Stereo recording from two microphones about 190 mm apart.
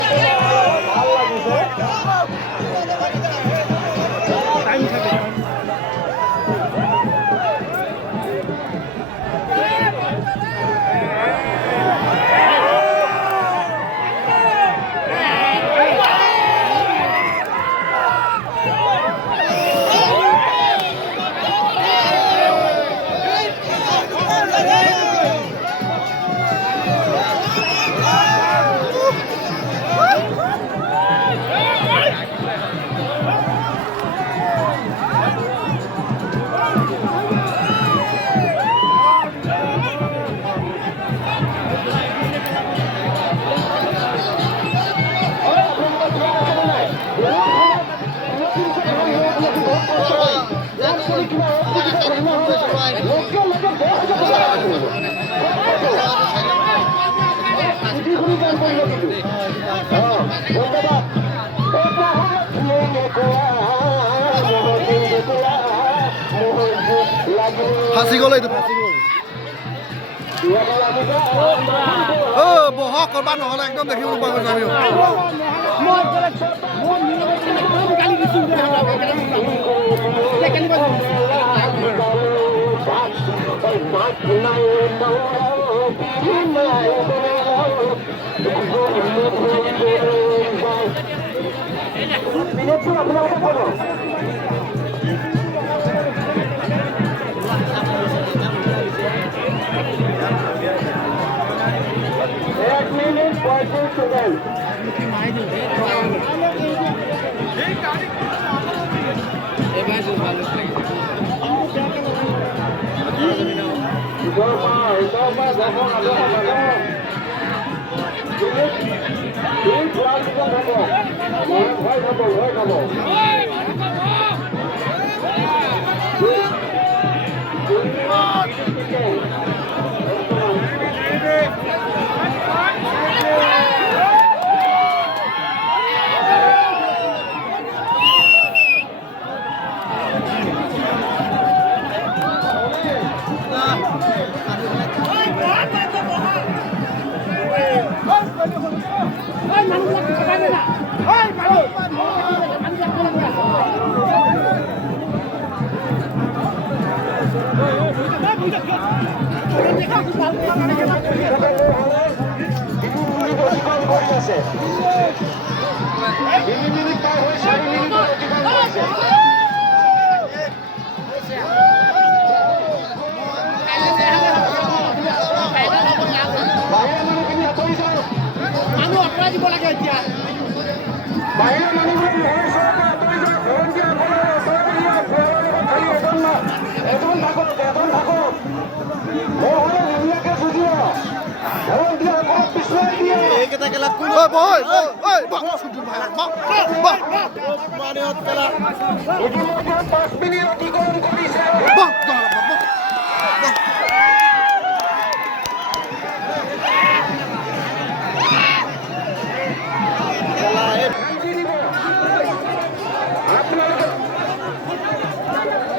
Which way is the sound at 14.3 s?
55° right (ahead or behind).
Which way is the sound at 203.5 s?
40° right (ahead or behind).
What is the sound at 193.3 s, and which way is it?
Chatter, 30° right (ahead or behind).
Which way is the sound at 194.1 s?
Centre (ahead or behind).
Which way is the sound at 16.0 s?
55° right (ahead or behind).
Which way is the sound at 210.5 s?
35° right (ahead or behind).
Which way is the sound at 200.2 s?
65° left (ahead or behind).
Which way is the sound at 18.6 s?
60° right (ahead or behind).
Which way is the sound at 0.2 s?
45° right (ahead or behind).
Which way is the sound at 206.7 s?
50° right (ahead or behind).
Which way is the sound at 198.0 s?
30° right (ahead or behind).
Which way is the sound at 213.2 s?
60° left (ahead or behind).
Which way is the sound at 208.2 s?
55° right (ahead or behind).